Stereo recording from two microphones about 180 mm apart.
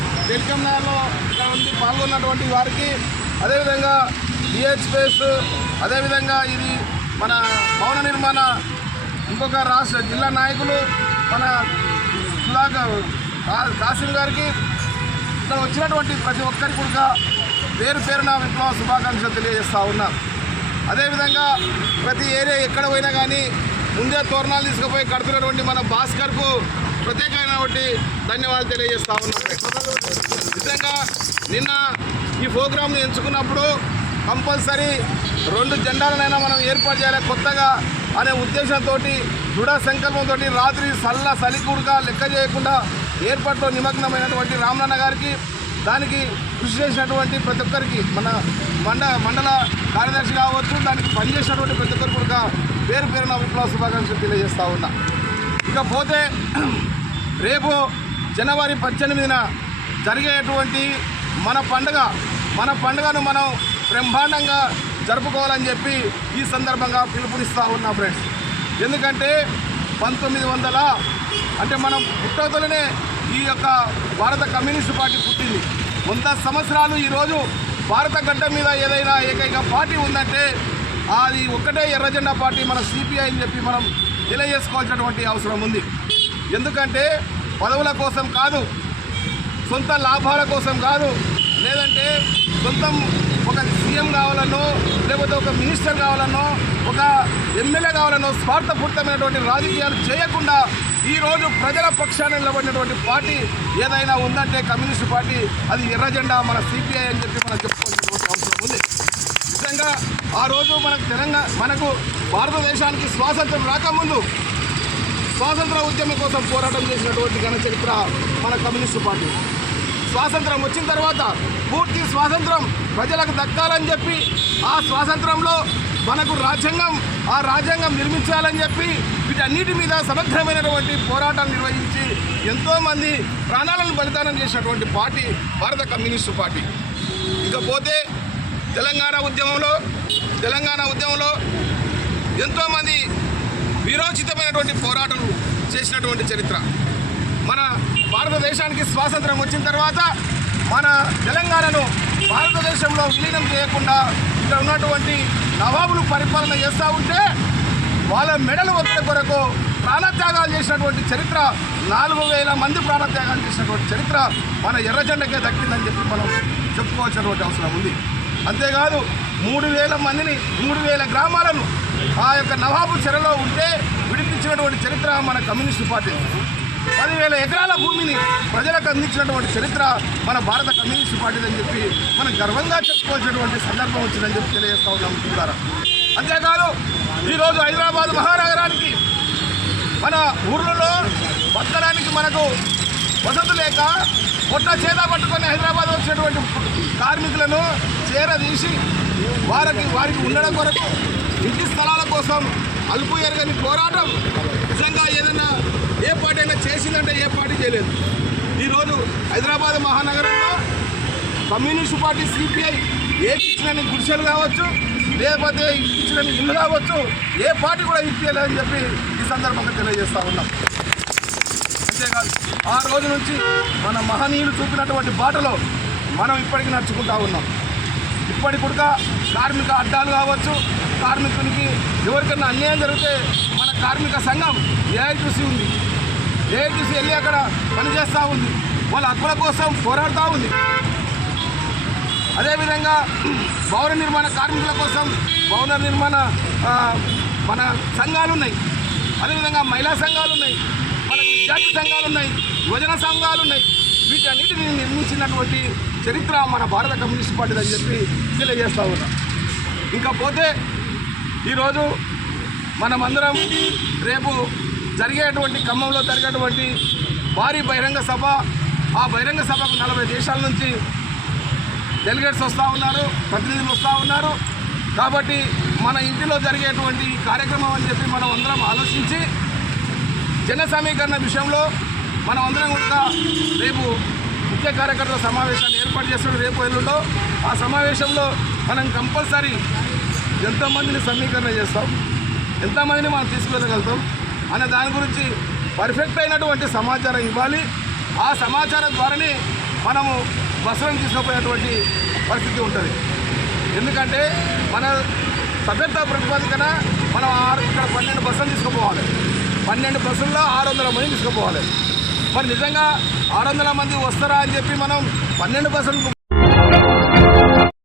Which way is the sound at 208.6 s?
50° right (ahead or behind).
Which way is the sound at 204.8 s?
50° right (ahead or behind).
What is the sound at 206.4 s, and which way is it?
Vehicle, 65° right (ahead or behind).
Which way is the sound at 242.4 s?
Centre (ahead or behind).